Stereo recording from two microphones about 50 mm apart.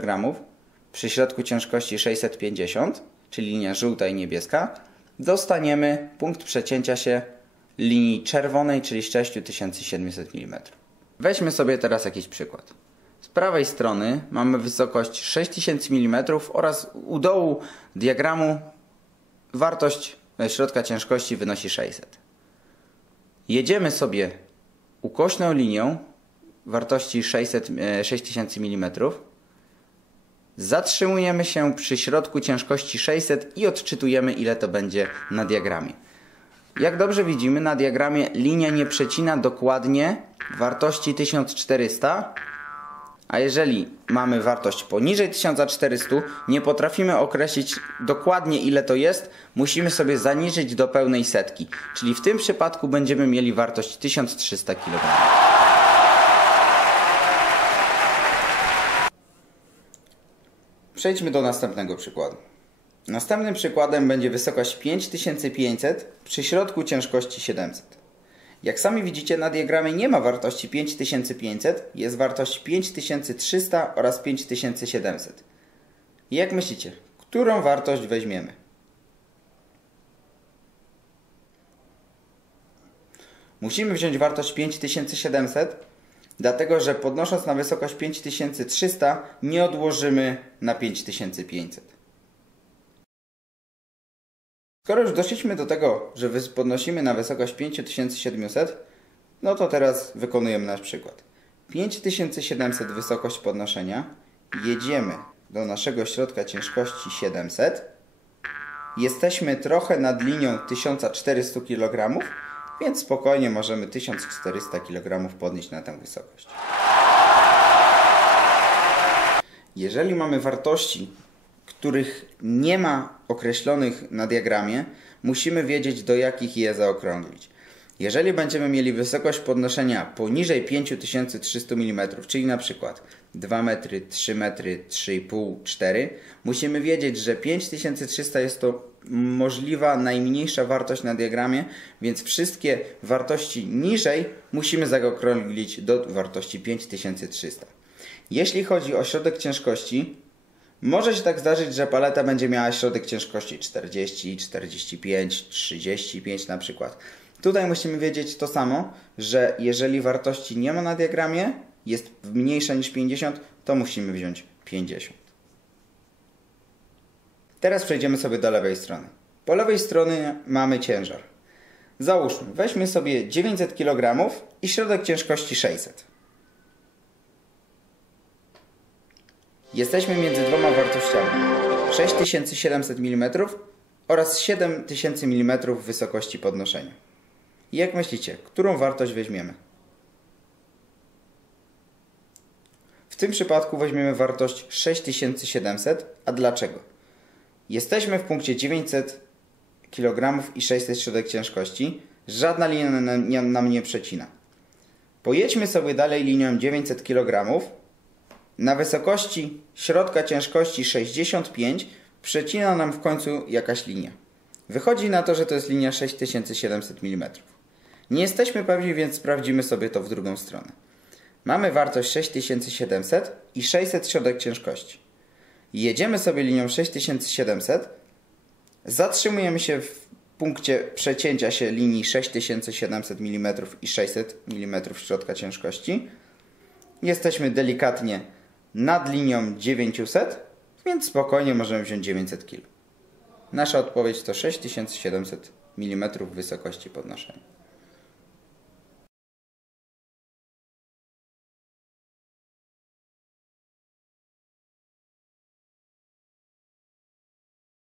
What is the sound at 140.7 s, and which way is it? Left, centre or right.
Speech, centre.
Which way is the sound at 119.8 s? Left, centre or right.
Centre.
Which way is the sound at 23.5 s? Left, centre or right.
Centre.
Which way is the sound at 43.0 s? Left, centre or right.
Centre.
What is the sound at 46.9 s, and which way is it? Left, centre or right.
Speech, centre.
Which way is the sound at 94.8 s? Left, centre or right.
Centre.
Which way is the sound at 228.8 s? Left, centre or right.
Centre.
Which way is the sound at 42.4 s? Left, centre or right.
Centre.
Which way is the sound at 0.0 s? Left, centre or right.
Centre.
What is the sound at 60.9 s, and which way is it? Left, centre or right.
Speech, centre.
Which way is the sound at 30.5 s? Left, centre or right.
Centre.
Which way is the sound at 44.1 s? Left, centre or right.
Centre.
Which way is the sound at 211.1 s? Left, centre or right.
Centre.